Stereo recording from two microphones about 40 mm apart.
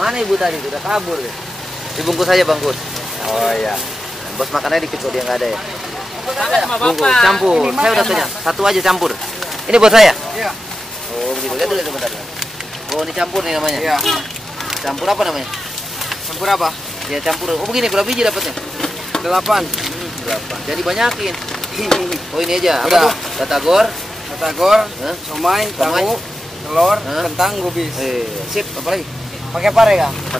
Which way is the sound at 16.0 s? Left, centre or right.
Centre.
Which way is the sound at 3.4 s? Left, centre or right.
Centre.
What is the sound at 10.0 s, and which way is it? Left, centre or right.
Speech, centre.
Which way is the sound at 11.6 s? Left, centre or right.
Centre.